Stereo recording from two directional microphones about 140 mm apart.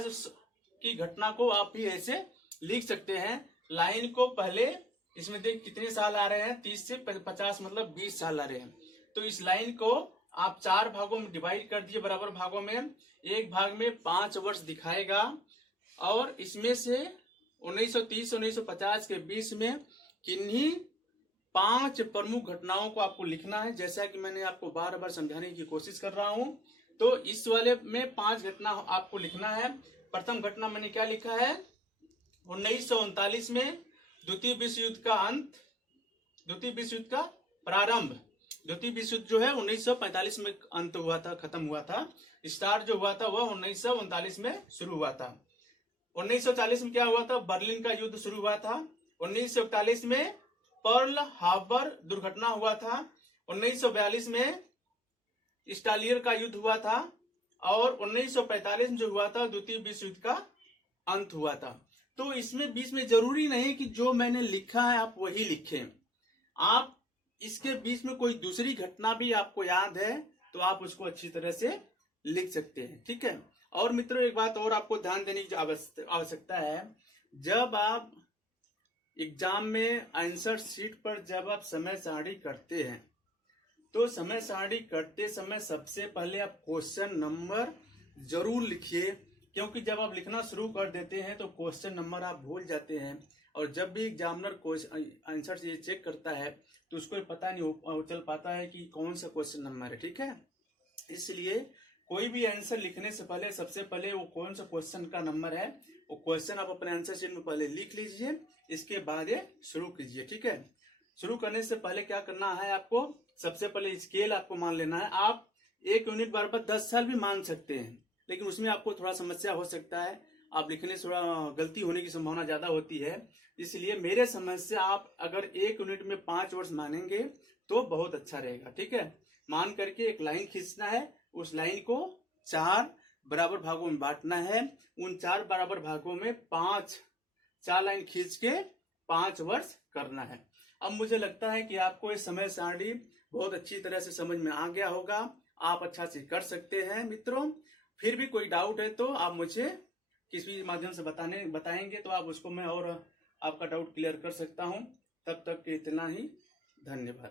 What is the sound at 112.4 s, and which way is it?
Speech, 25° left (ahead or behind).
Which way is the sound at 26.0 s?
15° left (ahead or behind).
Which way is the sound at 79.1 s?
25° left (ahead or behind).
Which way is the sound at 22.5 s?
25° left (ahead or behind).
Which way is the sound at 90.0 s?
25° left (ahead or behind).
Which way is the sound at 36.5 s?
20° left (ahead or behind).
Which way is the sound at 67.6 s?
25° left (ahead or behind).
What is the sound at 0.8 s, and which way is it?
Speech, 15° left (ahead or behind).